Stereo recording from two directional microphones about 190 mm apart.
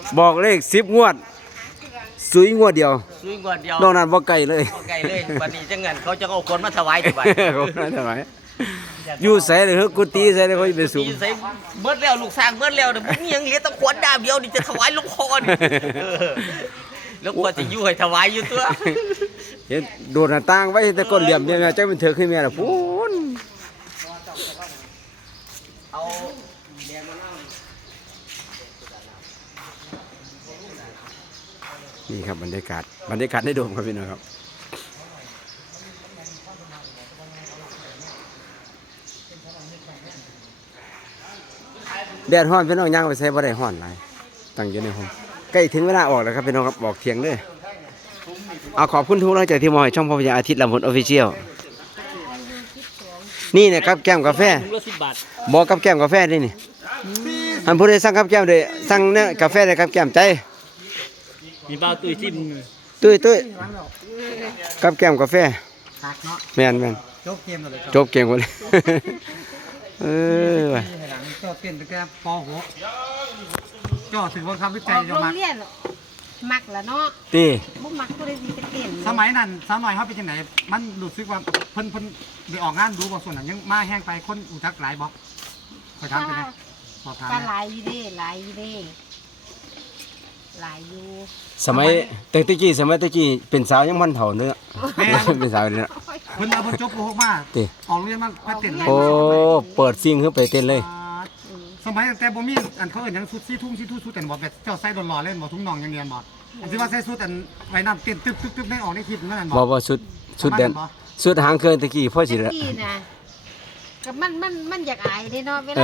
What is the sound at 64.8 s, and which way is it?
Speech, 10° right (ahead or behind).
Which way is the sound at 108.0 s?
15° left (ahead or behind).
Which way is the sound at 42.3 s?
20° left (ahead or behind).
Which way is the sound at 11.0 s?
5° left (ahead or behind).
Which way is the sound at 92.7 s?
35° left (ahead or behind).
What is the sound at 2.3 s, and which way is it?
Speech, 15° left (ahead or behind).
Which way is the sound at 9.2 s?
15° left (ahead or behind).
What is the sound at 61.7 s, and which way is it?
A man's voice, 45° left (ahead or behind).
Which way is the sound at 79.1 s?
25° left (ahead or behind).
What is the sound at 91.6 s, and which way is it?
Speech, 30° left (ahead or behind).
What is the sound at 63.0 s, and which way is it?
Speech, 10° right (ahead or behind).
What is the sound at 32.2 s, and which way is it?
Speech, 15° left (ahead or behind).